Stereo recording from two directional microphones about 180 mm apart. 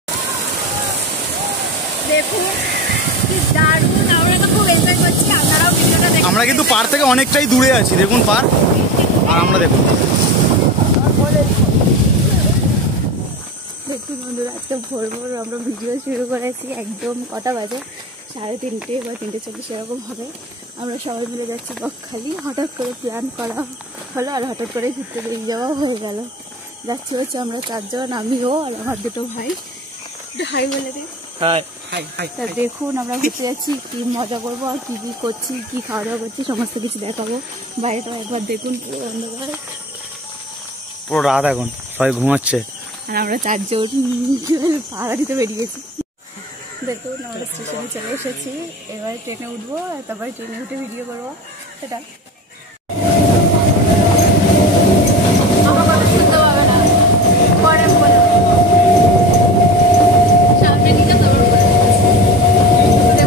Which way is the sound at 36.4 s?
25° right (ahead or behind).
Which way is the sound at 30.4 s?
70° left (ahead or behind).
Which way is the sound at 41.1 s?
Centre (ahead or behind).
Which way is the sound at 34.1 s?
20° right (ahead or behind).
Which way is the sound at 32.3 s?
10° right (ahead or behind).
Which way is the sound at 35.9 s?
10° right (ahead or behind).